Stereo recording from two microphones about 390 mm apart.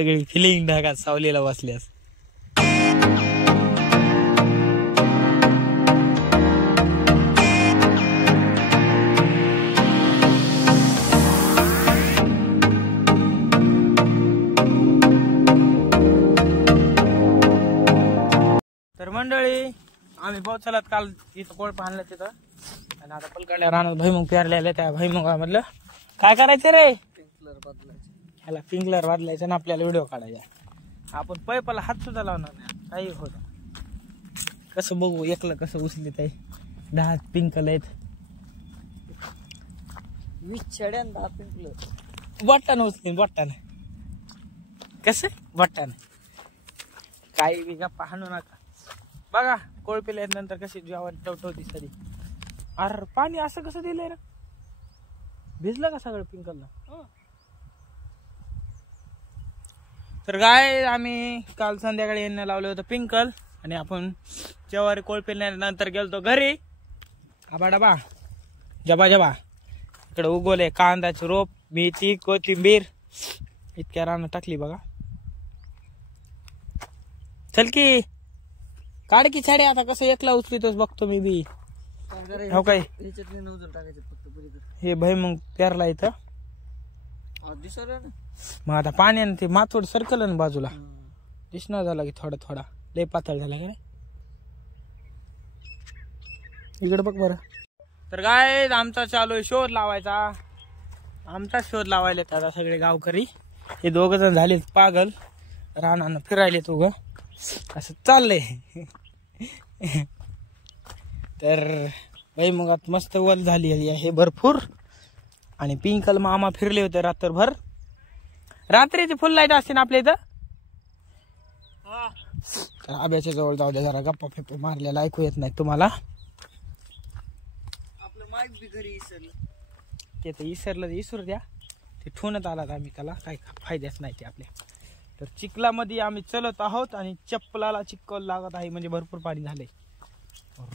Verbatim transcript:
सगळी फिलिंग ढगात सावलीला बसल्यास. तर मंडळी आम्ही पोहोचलात काल इथं कोळपा आणलं तिथं आणि आता पलकडल्या रानात भुईमुग पेरलेले त्या भुईमुगामधलं काय करायचं रे पिंकलर बदलायचं ह्याला पिंकलर बदलायचं ना आपल्याला व्हिडिओ काढायचा. आपण पैपाला हात सुद्धा लावणार नाही काही होत. कसं बघू एकलं कसं उचलीत आहे. दहा पिंकल आहेत वीस छड्यान दहा पिंकलर बट्टानं उचलीन बट्टानं कसं बट्टानं काही बी गप्पा हाणू नका. बघा कोळपेल्या नंतर कशी जेवण टवटवती सरी. अरे पाणी असं कसं दिलंय ना भिजलं का सगळं पिंकलला. तर काय आम्ही काल संध्याकाळी यांना लावलं होतं पिंकल आणि आपण जेवारी कोळपेल्यानंतर गेलतो घरी. आबा डबा जबा जबा इकडे उगवले कांद्याचे रोप मेथी कोथिंबीर इतक्या रानं टाकली बघा. चल की काढ की छाडे आता कसं एकला उचलितोच बघतो मी बी. हो काय हे भाई मग पेरला इथं मग आता पाण्याने ते माथोड सरकल ना बाजूला दिसणार झाला की थोडा थोडा लय पातळ झाला का नाही. इकडे बघ बरं. तर काय आमचा चालू आहे शोध लावायचा. आमचा शोध लावायला आता सगळे गावकरी हे दोघ जण झाले पागल रानानं फिरायले तू ग असं चाललंय. तर बाई मग आता मस्त वल झाली आहे भरपूर आणि पिंकल मामा फिरले होते रात्रभर. रात्रीची फुल लाईट असते ना आपल्या इथं. आब्याच्या जवळ जाऊ द्या जरा गप्पा फेप्पा मारलेला ऐकू येत नाही तुम्हाला. आपलं माईक बी घरी इसरलं ते तर इसरलं इसरू द्या ते ठेवण्यात आलात आम्ही त्याला काही फायद्याच नाही ते आपल्या. तर चिखलामध्ये आम्ही चलत आहोत आणि चप्पलाला चिखल लागत आहे म्हणजे भरपूर पाणी झालंय.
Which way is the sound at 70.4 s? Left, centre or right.
Centre.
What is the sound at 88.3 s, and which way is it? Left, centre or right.
Speech, centre.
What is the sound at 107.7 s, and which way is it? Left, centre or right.
Speech, centre.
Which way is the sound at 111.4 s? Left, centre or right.
Centre.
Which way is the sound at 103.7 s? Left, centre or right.
Centre.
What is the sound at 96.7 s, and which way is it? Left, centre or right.
A man's voice, centre.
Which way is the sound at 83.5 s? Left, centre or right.
Right.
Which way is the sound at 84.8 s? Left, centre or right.
Centre.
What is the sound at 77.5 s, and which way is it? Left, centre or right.
Speech, centre.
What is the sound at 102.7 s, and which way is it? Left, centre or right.
Speech, left.